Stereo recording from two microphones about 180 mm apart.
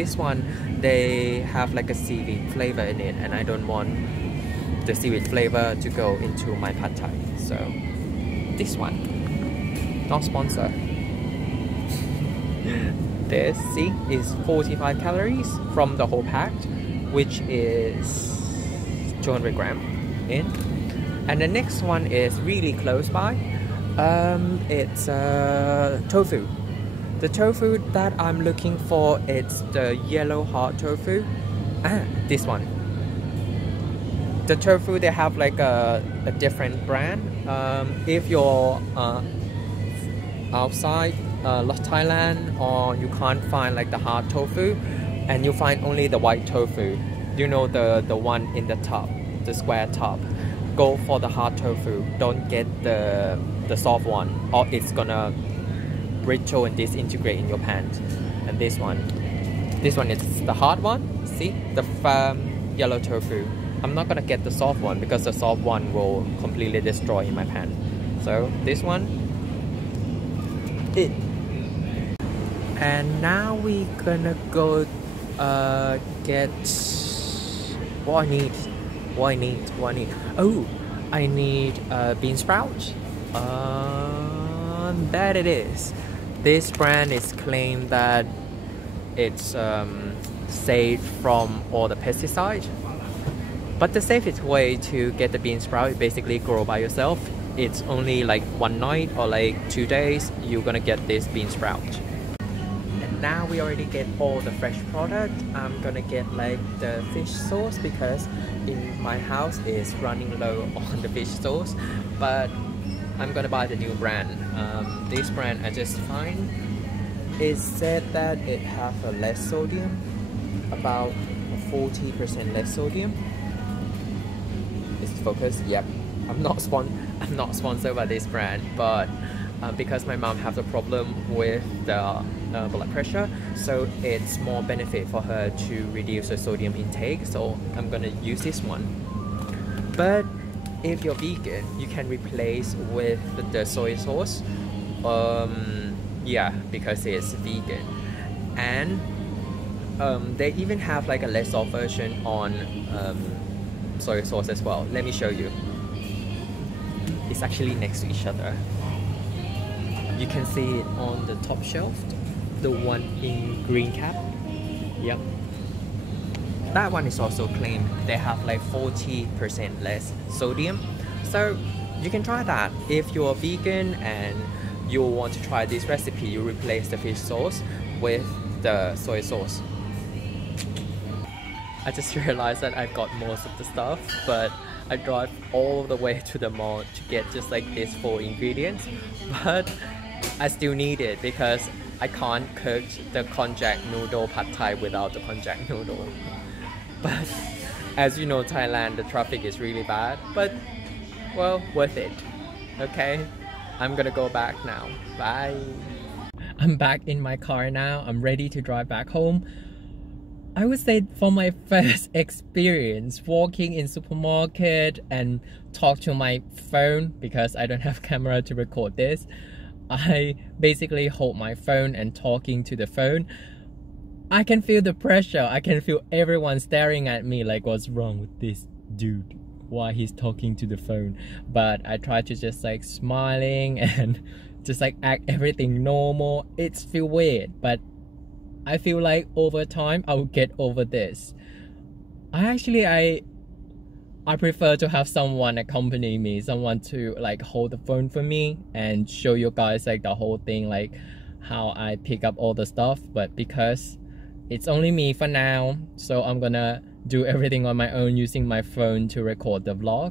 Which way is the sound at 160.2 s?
5° left (ahead or behind).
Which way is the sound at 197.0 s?
5° right (ahead or behind).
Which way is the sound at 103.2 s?
5° left (ahead or behind).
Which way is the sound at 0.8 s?
5° right (ahead or behind).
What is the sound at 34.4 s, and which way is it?
Speech, 10° right (ahead or behind).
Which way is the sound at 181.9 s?
5° right (ahead or behind).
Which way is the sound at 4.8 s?
10° right (ahead or behind).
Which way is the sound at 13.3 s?
5° right (ahead or behind).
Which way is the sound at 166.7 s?
Centre (ahead or behind).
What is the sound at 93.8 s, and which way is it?
Speech, 5° right (ahead or behind).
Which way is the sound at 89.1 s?
5° right (ahead or behind).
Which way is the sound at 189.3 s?
10° right (ahead or behind).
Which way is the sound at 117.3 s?
10° left (ahead or behind).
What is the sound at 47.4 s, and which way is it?
Speech, 5° right (ahead or behind).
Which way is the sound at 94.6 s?
5° right (ahead or behind).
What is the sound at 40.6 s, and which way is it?
Speech, 25° right (ahead or behind).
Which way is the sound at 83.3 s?
5° right (ahead or behind).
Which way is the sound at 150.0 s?
5° right (ahead or behind).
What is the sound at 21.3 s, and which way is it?
Speech, 5° right (ahead or behind).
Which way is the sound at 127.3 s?
Centre (ahead or behind).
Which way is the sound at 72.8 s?
10° right (ahead or behind).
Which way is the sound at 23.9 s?
20° right (ahead or behind).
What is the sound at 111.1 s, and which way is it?
Speech, 5° left (ahead or behind).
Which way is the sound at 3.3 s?
10° right (ahead or behind).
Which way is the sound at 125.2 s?
25° left (ahead or behind).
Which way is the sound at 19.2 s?
5° right (ahead or behind).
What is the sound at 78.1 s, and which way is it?
Speech, 15° right (ahead or behind).